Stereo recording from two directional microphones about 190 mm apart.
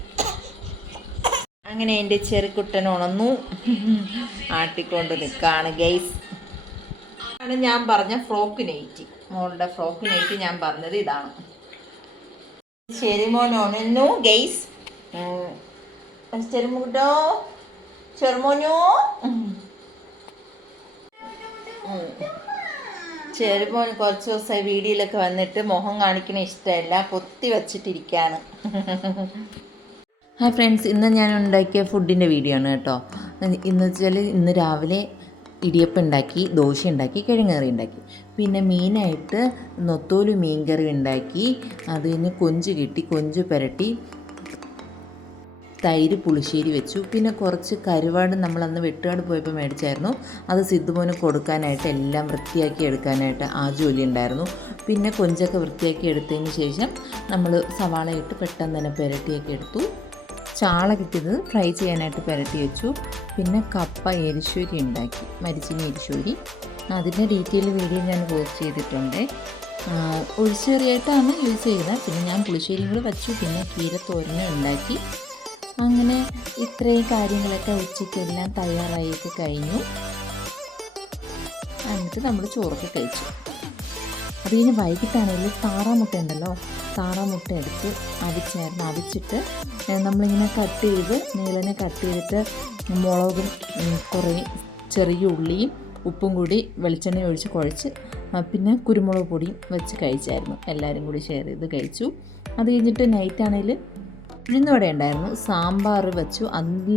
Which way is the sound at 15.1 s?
10° right (ahead or behind).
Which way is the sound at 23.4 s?
15° right (ahead or behind).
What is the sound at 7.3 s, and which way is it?
A woman's voice, 5° right (ahead or behind).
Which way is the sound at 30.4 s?
20° left (ahead or behind).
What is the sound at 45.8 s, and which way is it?
A woman's voice, 20° left (ahead or behind).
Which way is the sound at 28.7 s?
20° right (ahead or behind).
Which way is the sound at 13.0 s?
15° right (ahead or behind).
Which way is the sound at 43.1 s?
15° left (ahead or behind).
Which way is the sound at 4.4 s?
10° right (ahead or behind).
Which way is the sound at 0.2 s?
35° right (ahead or behind).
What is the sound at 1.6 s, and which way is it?
A woman's voice, 5° right (ahead or behind).